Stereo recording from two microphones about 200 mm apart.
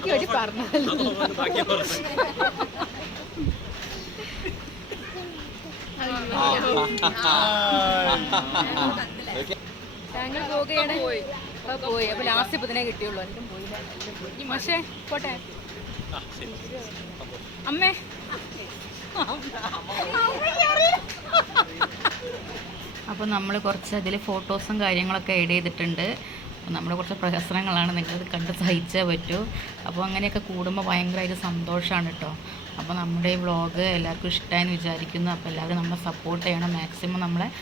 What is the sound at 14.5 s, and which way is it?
Speech, 10° left (ahead or behind).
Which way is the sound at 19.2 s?
15° left (ahead or behind).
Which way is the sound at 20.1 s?
20° left (ahead or behind).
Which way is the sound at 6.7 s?
25° right (ahead or behind).